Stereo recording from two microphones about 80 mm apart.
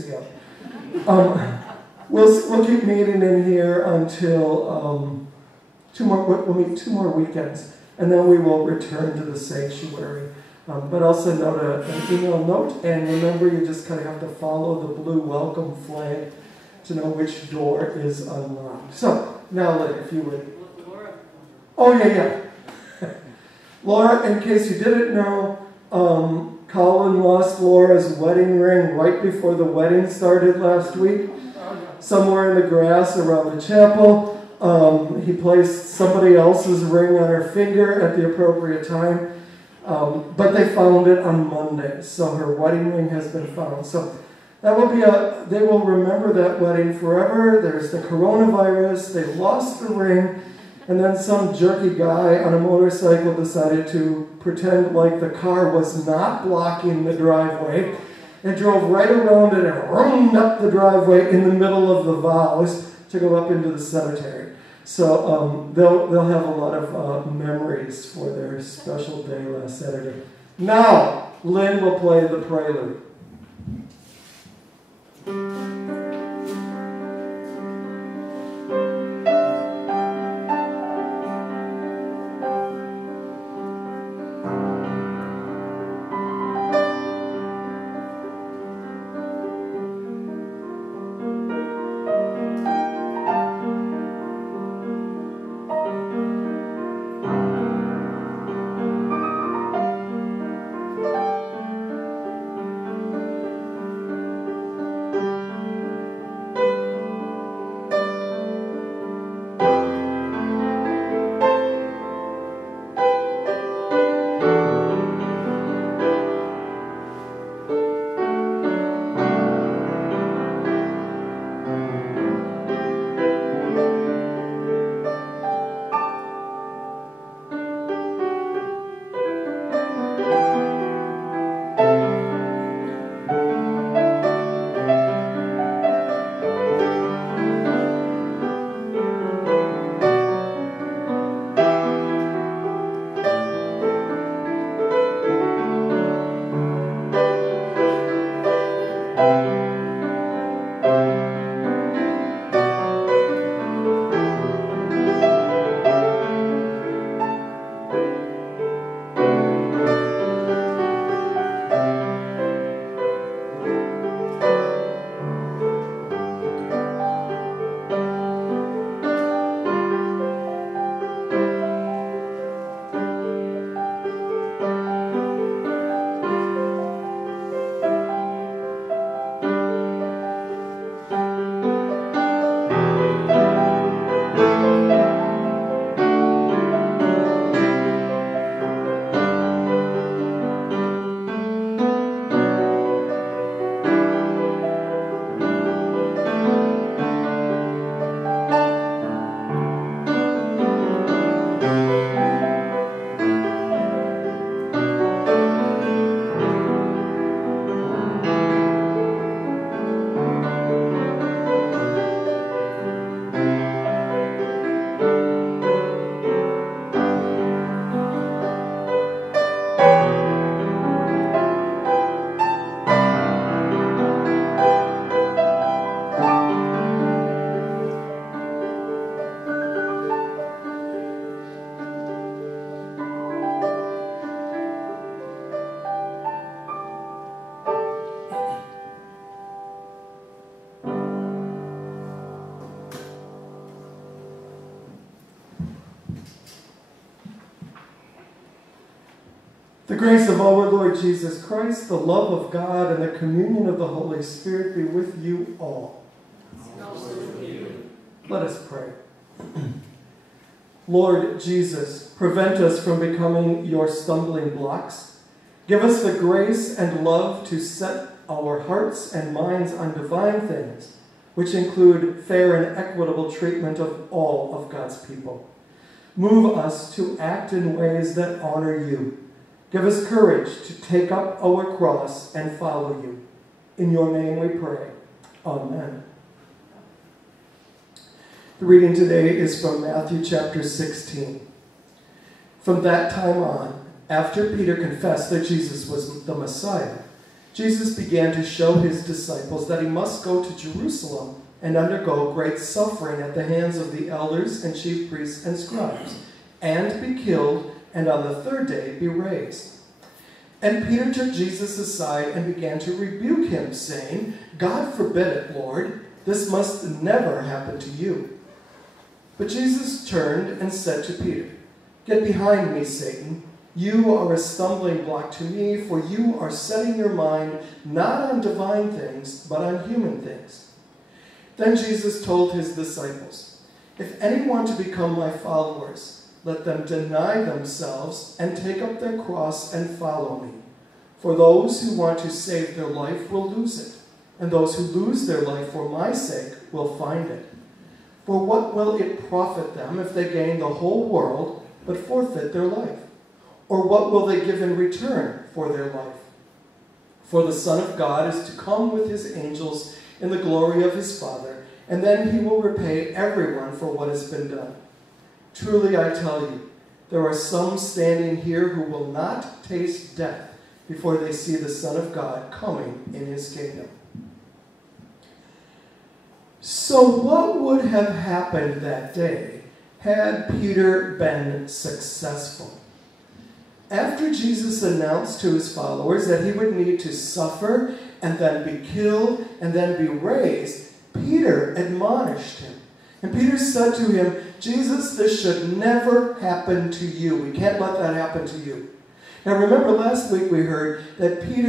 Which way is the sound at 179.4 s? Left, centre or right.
Centre.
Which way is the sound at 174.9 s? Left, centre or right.
Centre.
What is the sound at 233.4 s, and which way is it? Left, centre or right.
Music, centre.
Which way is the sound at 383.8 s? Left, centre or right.
Centre.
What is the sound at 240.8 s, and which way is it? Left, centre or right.
Music, centre.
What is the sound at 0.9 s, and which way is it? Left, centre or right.
Speech, centre.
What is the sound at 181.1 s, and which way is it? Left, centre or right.
Music, centre.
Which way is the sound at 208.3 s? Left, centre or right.
Centre.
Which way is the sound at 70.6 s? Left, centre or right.
Centre.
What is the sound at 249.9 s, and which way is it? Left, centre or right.
Speech, centre.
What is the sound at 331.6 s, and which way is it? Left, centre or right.
Speech, centre.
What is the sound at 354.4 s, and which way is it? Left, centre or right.
Speech, centre.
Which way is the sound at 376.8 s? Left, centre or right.
Centre.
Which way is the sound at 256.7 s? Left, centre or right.
Centre.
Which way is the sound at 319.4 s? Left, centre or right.
Centre.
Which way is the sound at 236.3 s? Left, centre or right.
Centre.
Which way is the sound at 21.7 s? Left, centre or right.
Centre.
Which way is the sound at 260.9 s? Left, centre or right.
Centre.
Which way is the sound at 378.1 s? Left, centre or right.
Centre.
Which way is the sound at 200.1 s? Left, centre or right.
Centre.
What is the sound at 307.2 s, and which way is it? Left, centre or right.
Speech, centre.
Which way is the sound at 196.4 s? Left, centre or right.
Centre.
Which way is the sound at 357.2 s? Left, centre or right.
Centre.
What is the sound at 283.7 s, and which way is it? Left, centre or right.
Speech, centre.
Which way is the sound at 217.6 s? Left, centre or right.
Right.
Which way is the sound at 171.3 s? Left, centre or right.
Centre.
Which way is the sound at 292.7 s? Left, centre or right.
Centre.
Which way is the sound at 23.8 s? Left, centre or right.
Centre.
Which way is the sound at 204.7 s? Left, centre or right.
Centre.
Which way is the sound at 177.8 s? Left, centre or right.
Centre.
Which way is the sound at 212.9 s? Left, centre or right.
Centre.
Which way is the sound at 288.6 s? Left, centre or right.
Centre.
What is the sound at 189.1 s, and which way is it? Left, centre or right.
Music, centre.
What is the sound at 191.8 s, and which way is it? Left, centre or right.
Music, centre.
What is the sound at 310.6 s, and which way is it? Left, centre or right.
A man's voice, centre.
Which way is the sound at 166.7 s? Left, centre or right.
Centre.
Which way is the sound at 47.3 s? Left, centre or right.
Centre.